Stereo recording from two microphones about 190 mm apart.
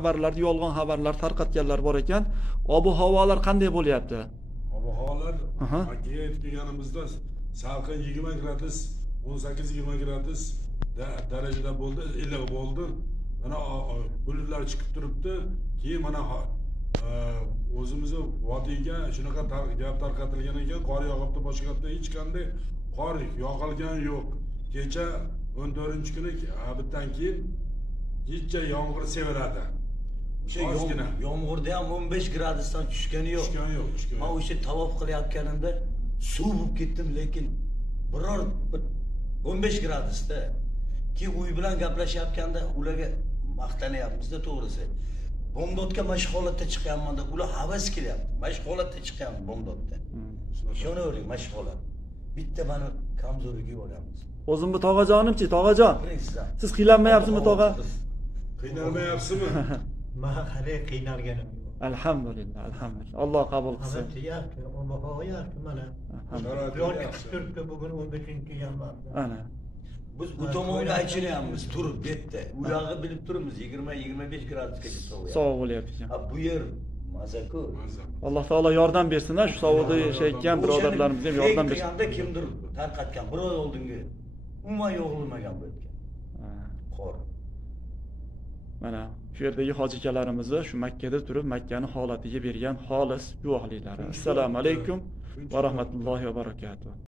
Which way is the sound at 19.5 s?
5° left (ahead or behind).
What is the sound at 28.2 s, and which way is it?
A man's voice, 25° left (ahead or behind).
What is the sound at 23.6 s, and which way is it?
A man's voice, centre (ahead or behind).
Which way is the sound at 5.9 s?
5° left (ahead or behind).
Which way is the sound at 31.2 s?
15° right (ahead or behind).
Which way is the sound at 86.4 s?
5° right (ahead or behind).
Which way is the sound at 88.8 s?
10° right (ahead or behind).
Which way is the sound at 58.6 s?
15° left (ahead or behind).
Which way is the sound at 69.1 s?
10° right (ahead or behind).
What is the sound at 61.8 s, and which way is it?
A man's voice, 10° right (ahead or behind).